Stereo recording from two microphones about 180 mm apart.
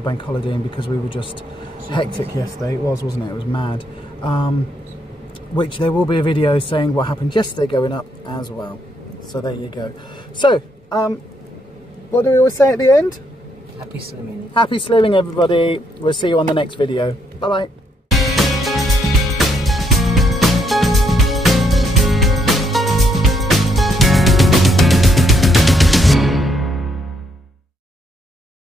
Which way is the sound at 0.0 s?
25° left (ahead or behind).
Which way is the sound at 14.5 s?
30° left (ahead or behind).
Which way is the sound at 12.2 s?
15° left (ahead or behind).